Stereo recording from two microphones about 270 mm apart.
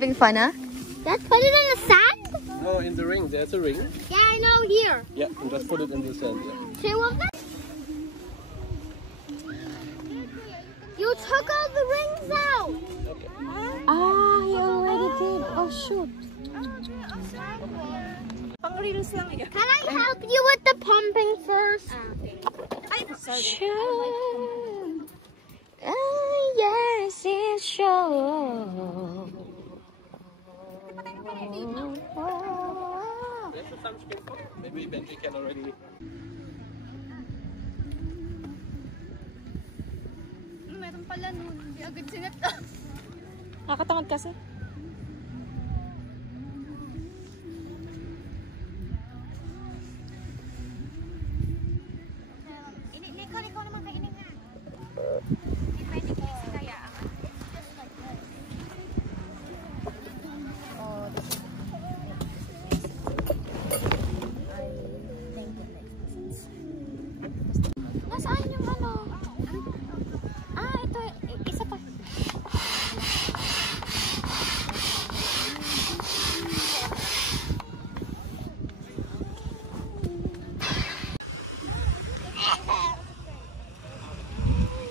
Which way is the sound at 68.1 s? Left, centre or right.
Centre.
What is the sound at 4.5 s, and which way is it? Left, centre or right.
Speech, right.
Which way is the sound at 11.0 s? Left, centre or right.
Centre.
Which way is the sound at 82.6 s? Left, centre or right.
Left.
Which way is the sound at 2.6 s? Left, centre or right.
Centre.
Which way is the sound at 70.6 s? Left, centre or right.
Centre.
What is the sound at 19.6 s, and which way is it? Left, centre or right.
A child's voice, centre.